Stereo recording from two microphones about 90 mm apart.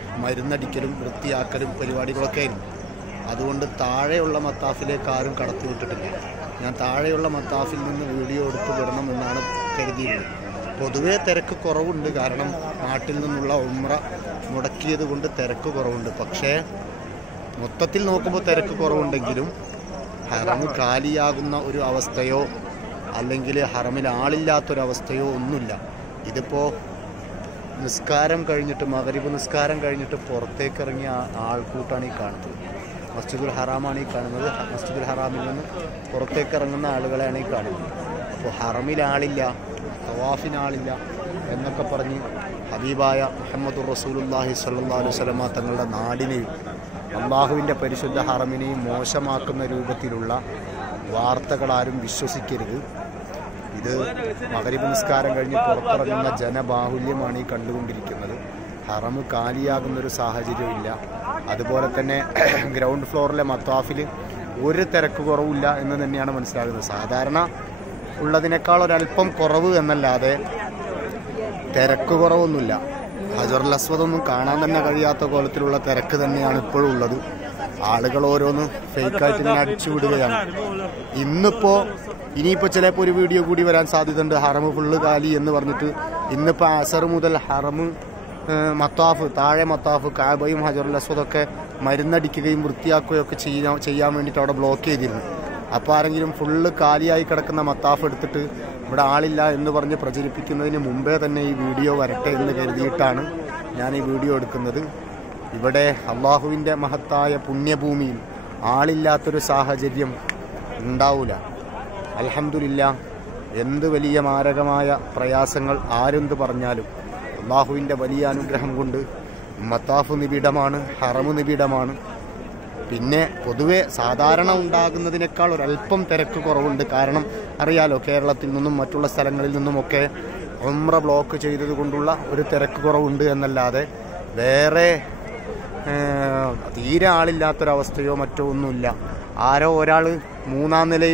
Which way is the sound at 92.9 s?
55° right (ahead or behind).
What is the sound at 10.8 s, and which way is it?
Speech, 60° right (ahead or behind).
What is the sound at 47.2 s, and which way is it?
A man's voice, 25° right (ahead or behind).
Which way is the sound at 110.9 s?
40° right (ahead or behind).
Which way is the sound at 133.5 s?
25° right (ahead or behind).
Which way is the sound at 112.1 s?
55° right (ahead or behind).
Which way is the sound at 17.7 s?
70° right (ahead or behind).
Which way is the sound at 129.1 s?
85° right.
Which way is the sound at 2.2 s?
90° right.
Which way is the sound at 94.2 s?
70° right (ahead or behind).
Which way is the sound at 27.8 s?
45° right (ahead or behind).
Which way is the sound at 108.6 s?
35° right (ahead or behind).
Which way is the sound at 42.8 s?
35° right (ahead or behind).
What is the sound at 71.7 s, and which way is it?
A man's voice, 70° right (ahead or behind).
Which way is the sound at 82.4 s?
55° right (ahead or behind).